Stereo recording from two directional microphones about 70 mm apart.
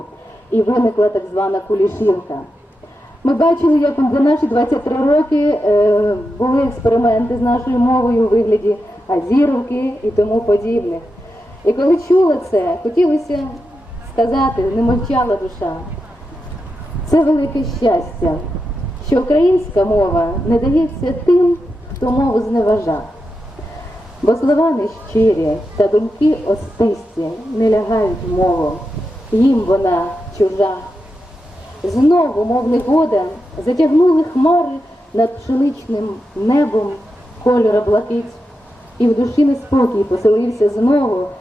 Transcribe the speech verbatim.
І виникла так звана Кулішівка. Ми бачили, як за наші двадцять три роки були експерименти з нашою мовою у вигляді газіровки і тому подібних. І коли чула це, хотілося сказати, не мовчала душа. Це велике щастя, що українська мова не дається тим, хто мову зневажав. Бо слова нещирі та думки остисті не лягають в мову, їм вона чужа. Знову, мов негода, затягнули хмари над пшеничним небом кольора блакить, і в душі неспокій поселився знову,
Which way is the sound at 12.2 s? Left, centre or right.
Left.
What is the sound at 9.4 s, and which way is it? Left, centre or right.
Speech, left.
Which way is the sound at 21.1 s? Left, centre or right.
Left.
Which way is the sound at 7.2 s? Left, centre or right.
Left.